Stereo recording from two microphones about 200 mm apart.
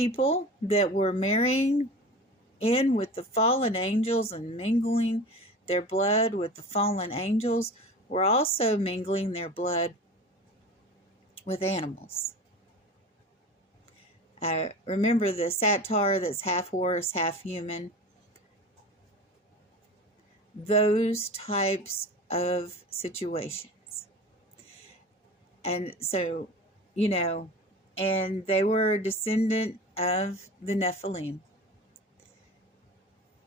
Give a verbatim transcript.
people that were marrying in with the fallen angels and mingling their blood with the fallen angels were also mingling their blood with animals. I remember the satyr that's half horse, half human. Those types of situations. And so, you know, and they were a descendant of the Nephilim.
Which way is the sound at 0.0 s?
30° left (ahead or behind).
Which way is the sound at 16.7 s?
30° left (ahead or behind).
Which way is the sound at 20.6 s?
30° left (ahead or behind).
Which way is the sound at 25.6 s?
30° left (ahead or behind).